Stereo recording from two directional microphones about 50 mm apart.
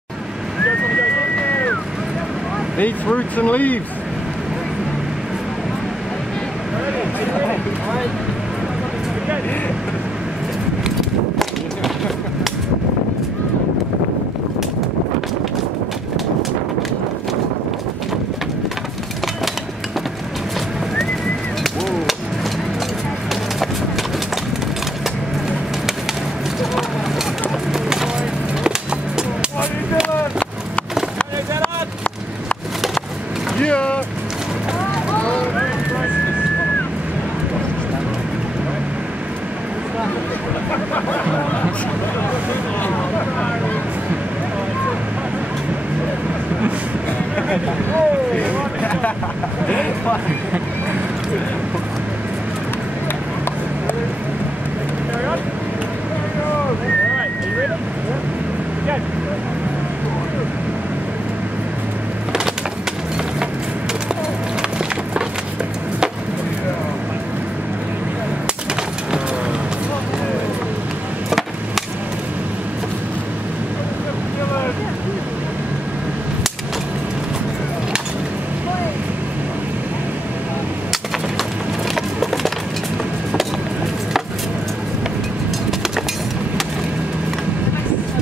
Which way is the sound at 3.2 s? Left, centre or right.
Left.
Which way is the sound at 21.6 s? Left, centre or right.
Centre.